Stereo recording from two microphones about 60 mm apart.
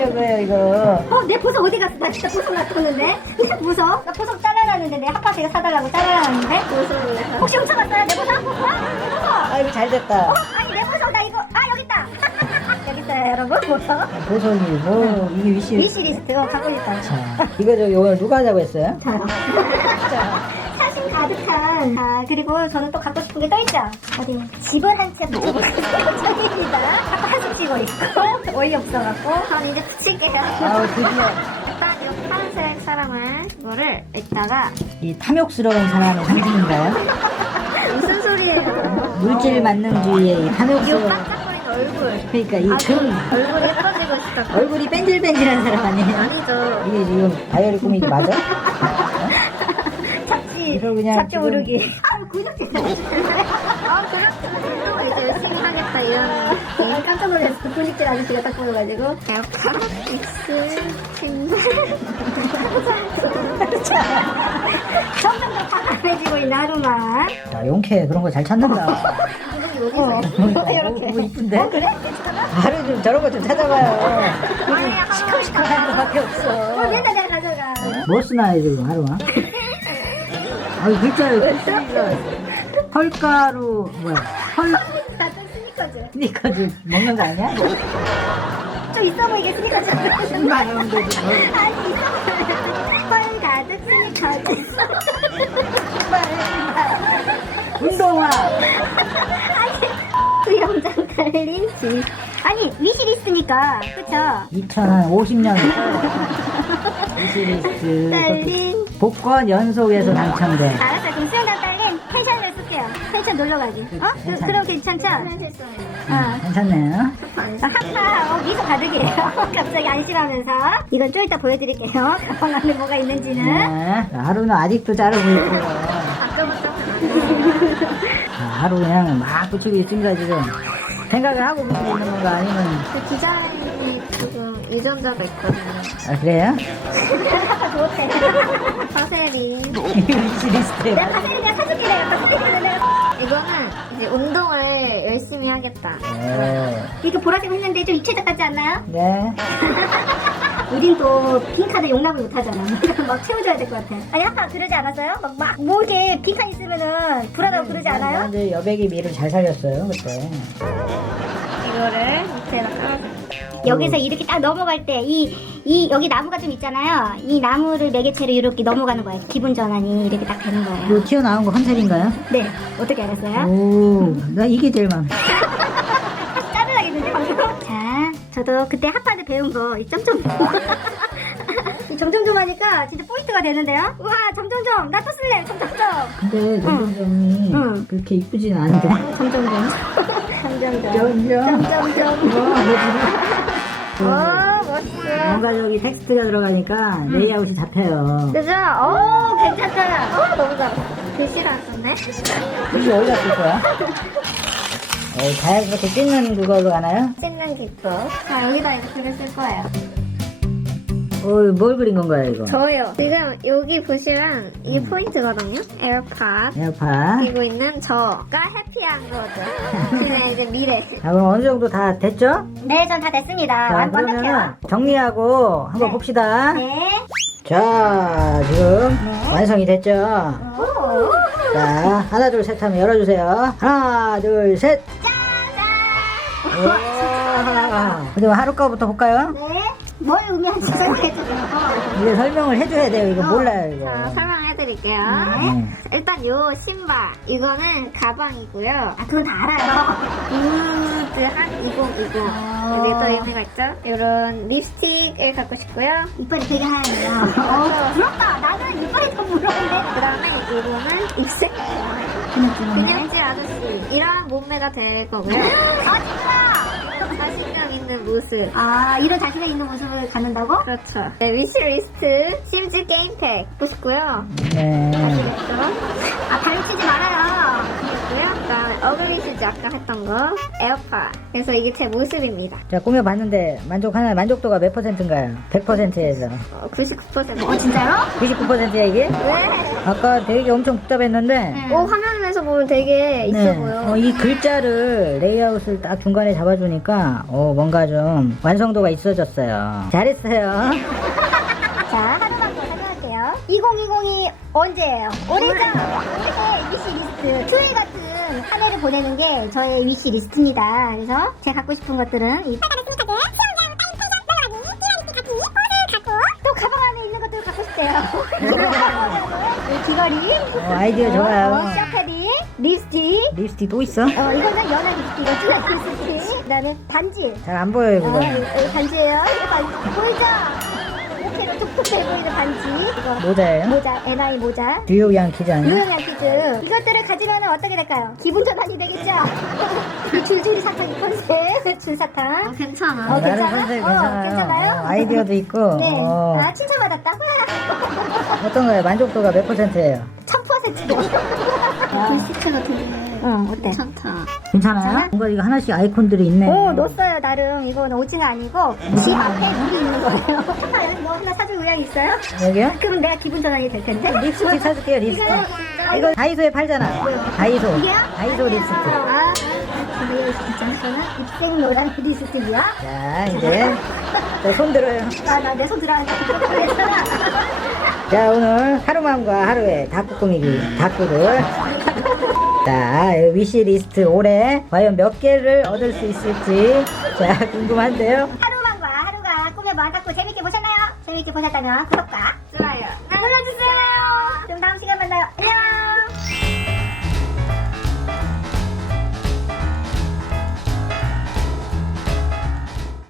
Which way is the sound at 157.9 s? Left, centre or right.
Left.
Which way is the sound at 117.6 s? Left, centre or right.
Left.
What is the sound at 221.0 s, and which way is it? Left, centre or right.
A woman's voice, left.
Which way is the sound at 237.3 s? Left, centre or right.
Left.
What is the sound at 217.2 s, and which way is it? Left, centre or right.
Speech, right.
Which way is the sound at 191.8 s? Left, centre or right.
Centre.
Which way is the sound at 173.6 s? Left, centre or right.
Centre.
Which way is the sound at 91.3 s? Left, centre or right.
Left.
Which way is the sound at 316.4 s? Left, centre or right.
Left.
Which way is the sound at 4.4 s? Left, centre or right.
Left.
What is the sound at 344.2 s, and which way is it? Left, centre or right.
A woman's voice, left.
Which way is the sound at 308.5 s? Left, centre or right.
Left.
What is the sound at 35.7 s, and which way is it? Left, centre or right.
A woman's voice, centre.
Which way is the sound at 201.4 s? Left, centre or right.
Right.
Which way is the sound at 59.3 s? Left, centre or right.
Right.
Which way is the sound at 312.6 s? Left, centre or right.
Left.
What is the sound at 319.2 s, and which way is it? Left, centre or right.
Chatter, left.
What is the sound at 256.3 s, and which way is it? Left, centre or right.
A woman's voice, left.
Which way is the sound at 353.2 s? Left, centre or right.
Left.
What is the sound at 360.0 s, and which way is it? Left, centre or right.
Speech, left.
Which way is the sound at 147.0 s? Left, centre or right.
Left.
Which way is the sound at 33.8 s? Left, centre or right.
Right.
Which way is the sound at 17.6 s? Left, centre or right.
Centre.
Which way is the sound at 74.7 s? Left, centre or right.
Right.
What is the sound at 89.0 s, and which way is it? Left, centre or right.
Speech, left.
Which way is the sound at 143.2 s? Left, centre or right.
Right.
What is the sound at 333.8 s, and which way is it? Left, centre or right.
Speech, left.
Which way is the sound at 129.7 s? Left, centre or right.
Left.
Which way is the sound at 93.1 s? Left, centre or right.
Left.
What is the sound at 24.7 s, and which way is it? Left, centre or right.
Speech, left.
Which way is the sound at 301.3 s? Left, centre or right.
Left.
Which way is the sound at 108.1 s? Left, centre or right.
Left.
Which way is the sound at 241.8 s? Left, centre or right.
Centre.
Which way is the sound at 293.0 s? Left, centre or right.
Right.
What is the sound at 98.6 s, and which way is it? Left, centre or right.
Music, left.